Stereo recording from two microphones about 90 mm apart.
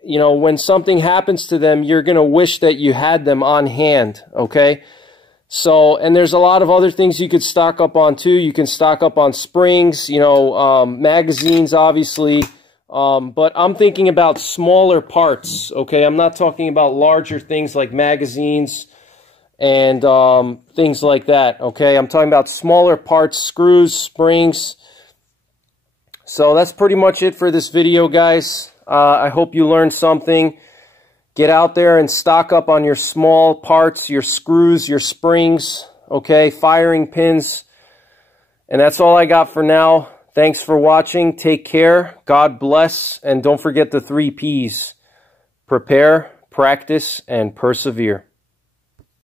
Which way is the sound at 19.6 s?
60° left (ahead or behind).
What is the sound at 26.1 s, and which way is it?
Speech, 35° left (ahead or behind).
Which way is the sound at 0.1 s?
75° left (ahead or behind).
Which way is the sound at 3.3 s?
50° left (ahead or behind).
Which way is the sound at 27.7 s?
60° left (ahead or behind).